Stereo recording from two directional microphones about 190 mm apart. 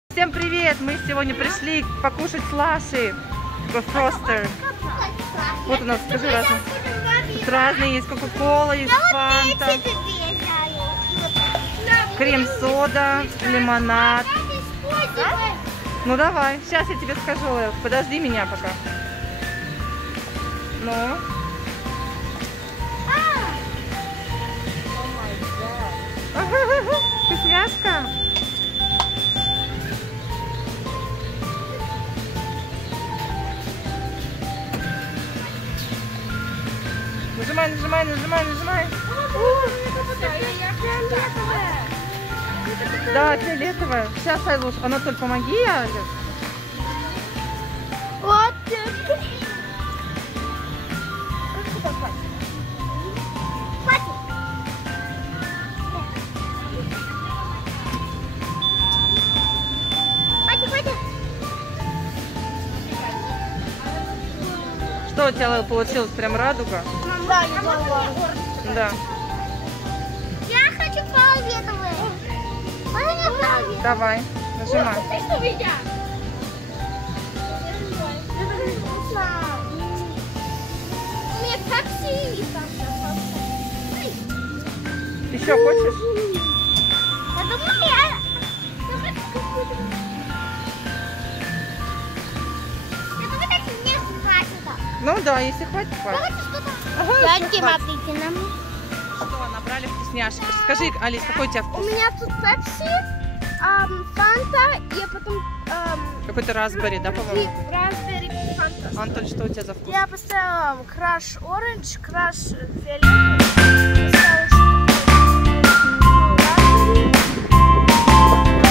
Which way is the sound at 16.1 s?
Centre (ahead or behind).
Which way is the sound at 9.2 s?
5° right (ahead or behind).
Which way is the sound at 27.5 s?
5° left (ahead or behind).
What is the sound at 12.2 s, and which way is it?
Speech, centre (ahead or behind).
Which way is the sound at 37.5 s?
5° left (ahead or behind).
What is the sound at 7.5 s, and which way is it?
Speech, 5° right (ahead or behind).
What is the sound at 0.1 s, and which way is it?
Speech, 5° left (ahead or behind).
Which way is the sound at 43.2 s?
5° left (ahead or behind).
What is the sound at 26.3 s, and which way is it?
Music, centre (ahead or behind).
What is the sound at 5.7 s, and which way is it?
Speech, 5° left (ahead or behind).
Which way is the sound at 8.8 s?
20° left (ahead or behind).